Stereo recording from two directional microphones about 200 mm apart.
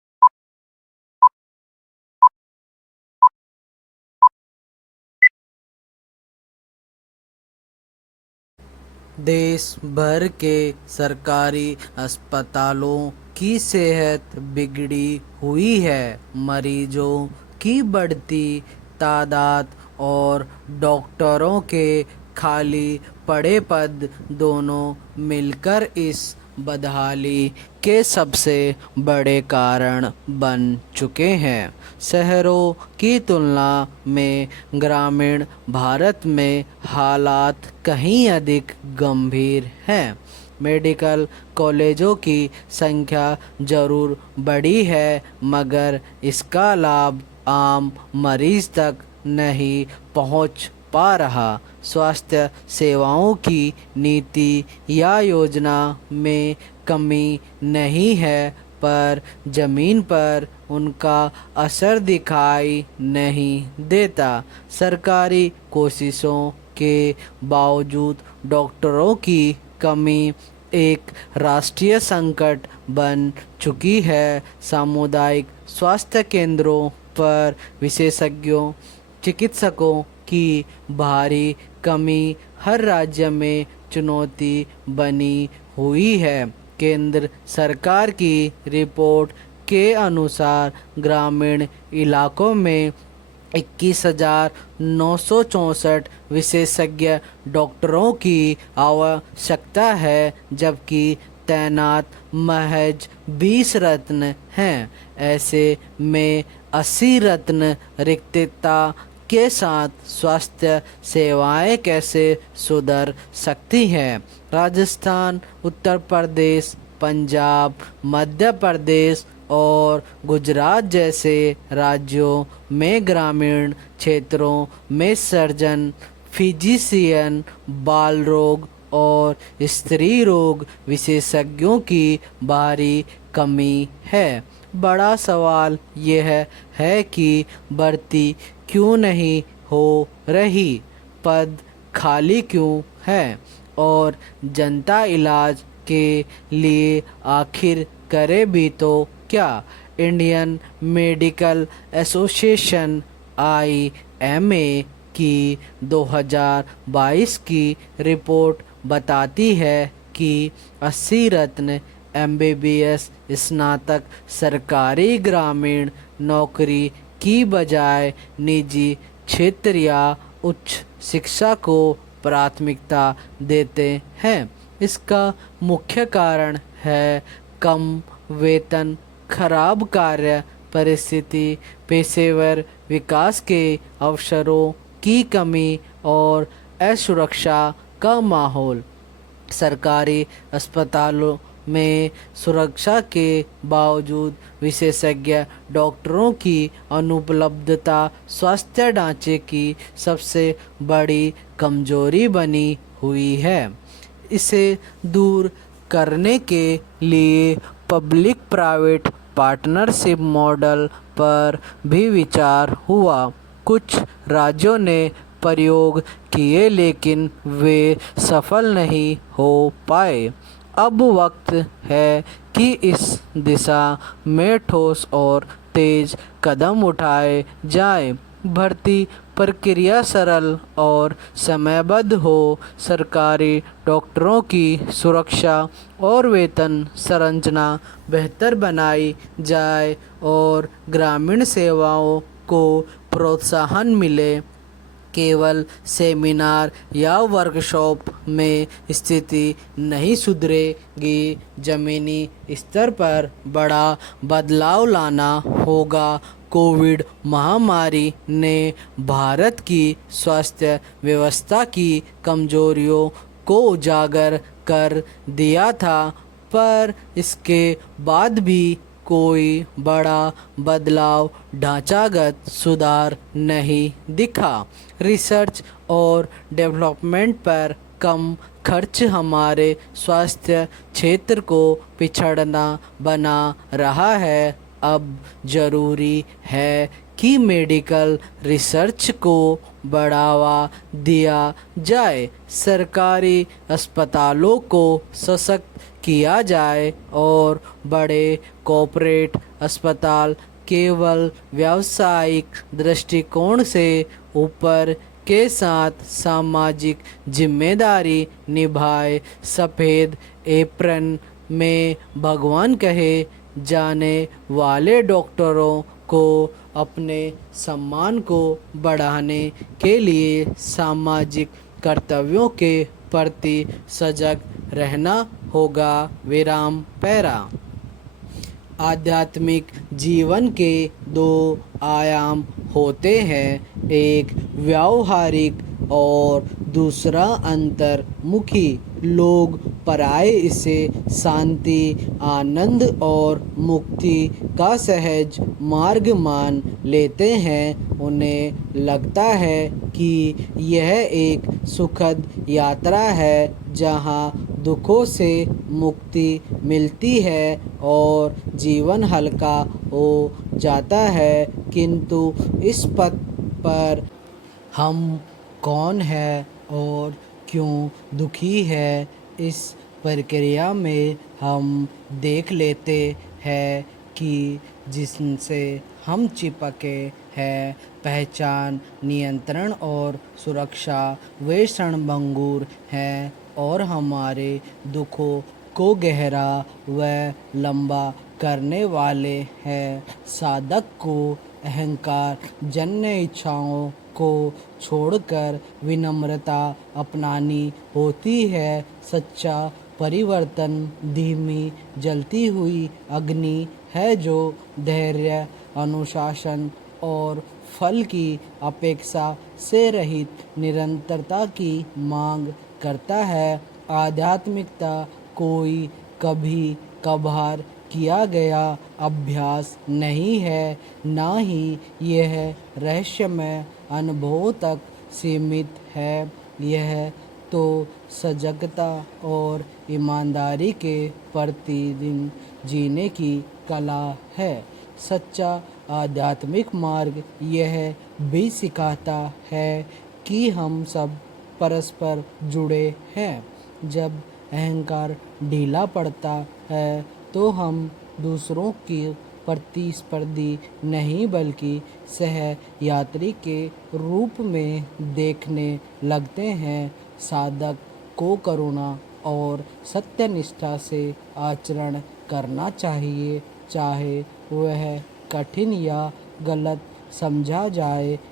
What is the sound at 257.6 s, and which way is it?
Speech, 55° right (ahead or behind).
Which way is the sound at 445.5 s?
30° right (ahead or behind).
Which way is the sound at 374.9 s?
35° right (ahead or behind).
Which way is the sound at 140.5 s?
50° right (ahead or behind).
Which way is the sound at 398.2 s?
30° right (ahead or behind).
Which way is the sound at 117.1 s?
50° right (ahead or behind).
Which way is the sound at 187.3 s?
50° right (ahead or behind).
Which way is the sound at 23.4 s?
50° right (ahead or behind).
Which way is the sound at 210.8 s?
55° right (ahead or behind).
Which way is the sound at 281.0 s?
50° right (ahead or behind).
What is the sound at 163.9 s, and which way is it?
Speech, 50° right (ahead or behind).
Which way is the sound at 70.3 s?
50° right (ahead or behind).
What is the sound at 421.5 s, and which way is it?
Speech, 30° right (ahead or behind).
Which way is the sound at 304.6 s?
50° right (ahead or behind).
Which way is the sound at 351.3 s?
30° right (ahead or behind).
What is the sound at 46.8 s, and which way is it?
Speech, 50° right (ahead or behind).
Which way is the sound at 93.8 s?
50° right (ahead or behind).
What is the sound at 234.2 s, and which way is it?
Speech, 50° right (ahead or behind).